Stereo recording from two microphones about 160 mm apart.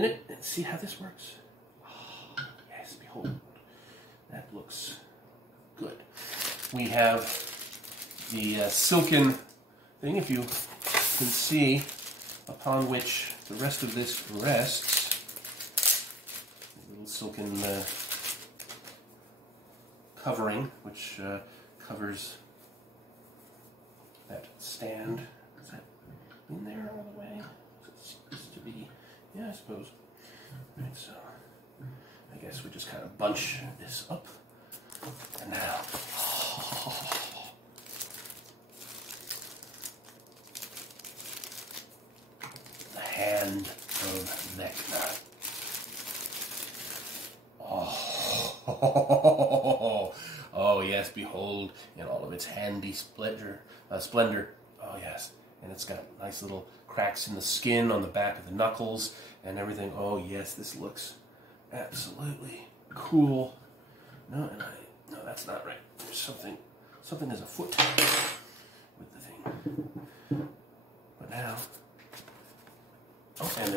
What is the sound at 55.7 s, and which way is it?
Speech, 20° right (ahead or behind).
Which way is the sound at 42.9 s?
20° right (ahead or behind).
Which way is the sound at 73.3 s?
20° right (ahead or behind).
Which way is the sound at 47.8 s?
20° right (ahead or behind).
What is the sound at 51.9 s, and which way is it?
Speech, 25° right (ahead or behind).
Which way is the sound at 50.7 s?
20° right (ahead or behind).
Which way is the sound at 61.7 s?
20° right (ahead or behind).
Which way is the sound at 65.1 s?
20° right (ahead or behind).